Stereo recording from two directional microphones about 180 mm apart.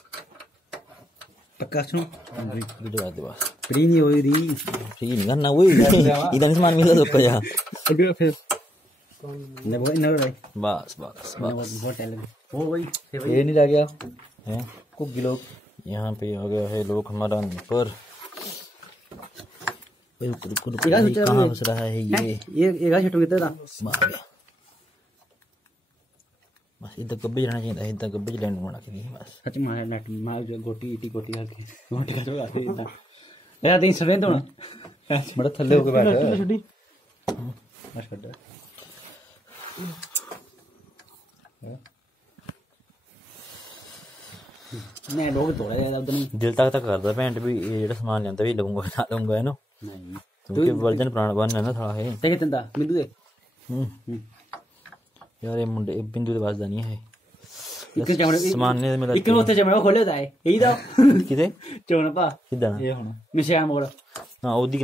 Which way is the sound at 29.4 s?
55° left (ahead or behind).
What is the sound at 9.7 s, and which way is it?
Speech, 60° left (ahead or behind).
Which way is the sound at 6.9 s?
15° left (ahead or behind).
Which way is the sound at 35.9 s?
50° left (ahead or behind).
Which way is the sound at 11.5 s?
55° left (ahead or behind).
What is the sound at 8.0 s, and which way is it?
Speech, 65° left (ahead or behind).